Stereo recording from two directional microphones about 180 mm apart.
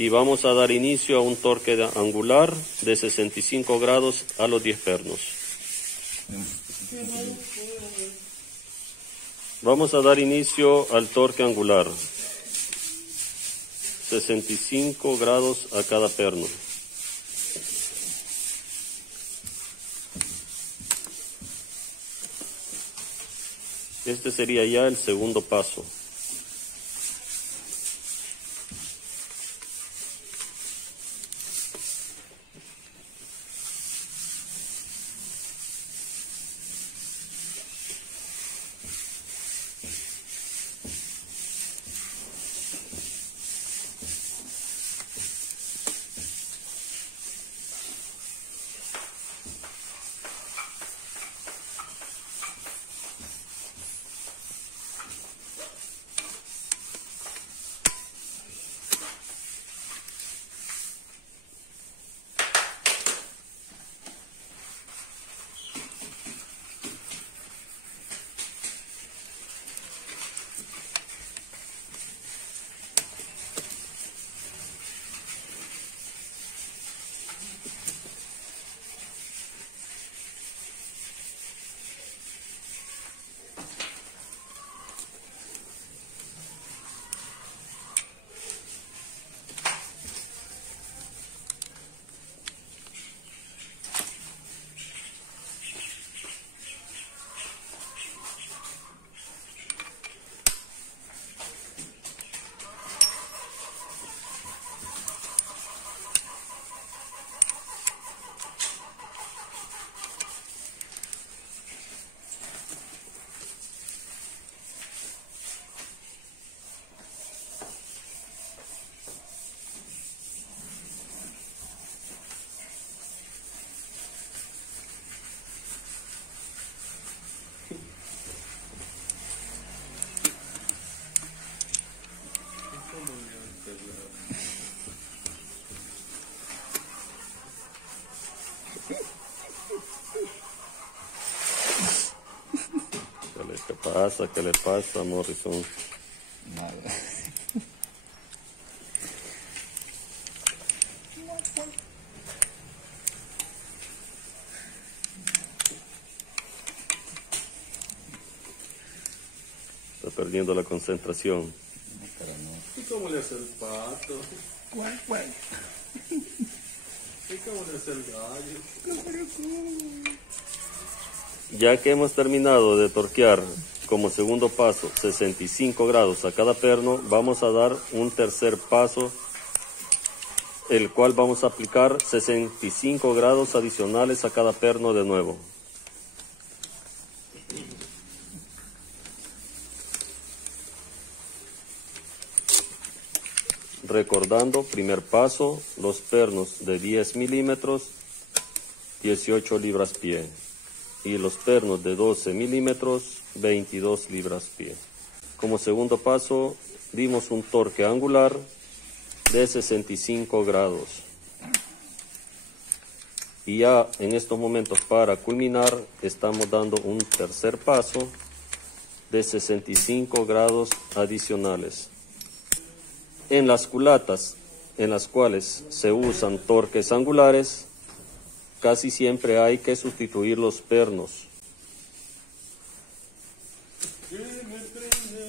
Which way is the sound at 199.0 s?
20° left (ahead or behind).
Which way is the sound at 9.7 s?
10° left (ahead or behind).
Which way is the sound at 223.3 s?
20° left (ahead or behind).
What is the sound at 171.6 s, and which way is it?
Speech, 20° left (ahead or behind).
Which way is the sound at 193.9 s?
20° left (ahead or behind).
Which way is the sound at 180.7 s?
15° left (ahead or behind).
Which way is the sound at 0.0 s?
5° left (ahead or behind).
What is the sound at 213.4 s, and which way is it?
Speech, 25° left (ahead or behind).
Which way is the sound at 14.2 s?
10° left (ahead or behind).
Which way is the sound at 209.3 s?
25° left (ahead or behind).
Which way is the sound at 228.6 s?
25° left (ahead or behind).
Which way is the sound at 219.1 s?
20° left (ahead or behind).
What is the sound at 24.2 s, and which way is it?
Speech, 15° left (ahead or behind).